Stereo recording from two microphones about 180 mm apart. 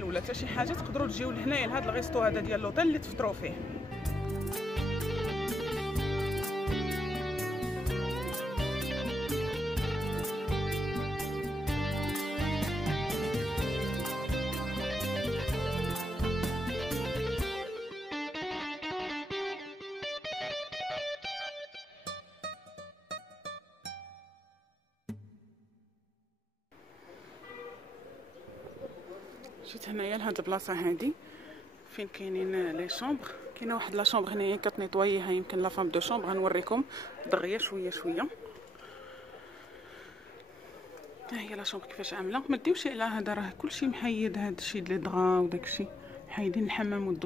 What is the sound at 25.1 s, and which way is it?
Music, centre (ahead or behind).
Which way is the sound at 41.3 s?
Centre (ahead or behind).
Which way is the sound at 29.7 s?
35° right (ahead or behind).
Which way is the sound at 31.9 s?
Centre (ahead or behind).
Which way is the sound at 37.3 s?
5° right (ahead or behind).